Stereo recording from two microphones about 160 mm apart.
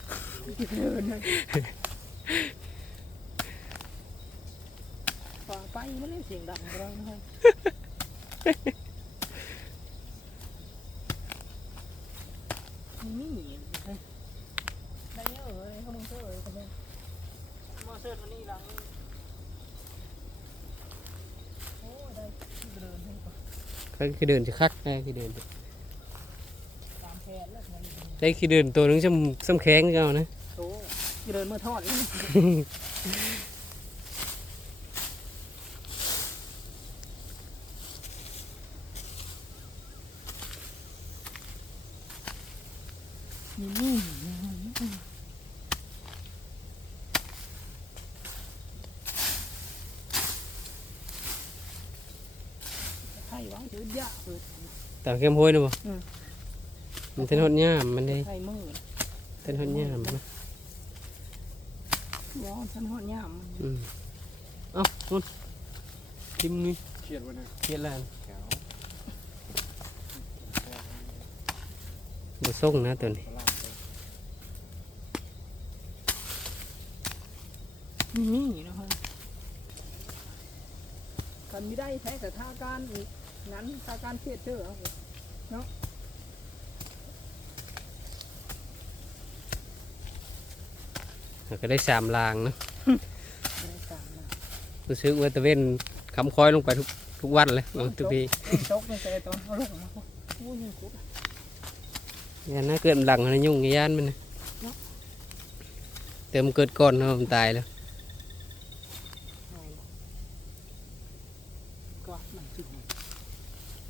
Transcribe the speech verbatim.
ป่าไปมันเล่นเสียงดังเราเลยนี่ได้เยอะเลยเขามึงเจอเลยเขาเนี่ยมาเจอตัวนี้หลังโอ้ได้เดินให้ก่อนเขาคือเดินจะคักได้คือเดินได้คือเดินตัวนึงซ้ำซ้ำแข็งเจ้านะโอ้คือเดินเมื่อทอดนี่ให้วางถือยาเปิดแต่เข้มห้วยนะบ่มันเป็นหดหญ้ามันได้เป็นหดหญ้ามันนะว้าวเป็นหดหญ้ามันอืมเอ้านุ่นทิมนี่เขียดวันนี้เขียดแล้วบุส่งนะตัวนี้นี่นะครับกันไม่ได้ใช้แต่ท่าการนั้นท่าการเสียเชื่อเนาะก็ได้สามลางนะรู้สึกว่าตะเวนคำคอยลงไปทุกทุกวันเลยทุกปียันน่าเกิดหลังมันยุ่งในย่านมันเติมเกิดก่อนมันตายแล้ว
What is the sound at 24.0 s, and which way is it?
Speech, 20° right (ahead or behind).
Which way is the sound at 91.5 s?
10° right (ahead or behind).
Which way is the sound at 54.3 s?
15° right (ahead or behind).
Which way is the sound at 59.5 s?
15° right (ahead or behind).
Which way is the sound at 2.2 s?
10° left (ahead or behind).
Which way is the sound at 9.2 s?
15° left (ahead or behind).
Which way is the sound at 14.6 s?
10° right (ahead or behind).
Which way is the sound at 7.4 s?
Centre (ahead or behind).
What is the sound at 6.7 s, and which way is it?
Speech, 10° left (ahead or behind).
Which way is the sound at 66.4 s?
40° left (ahead or behind).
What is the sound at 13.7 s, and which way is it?
Chop, centre (ahead or behind).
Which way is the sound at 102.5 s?
15° right (ahead or behind).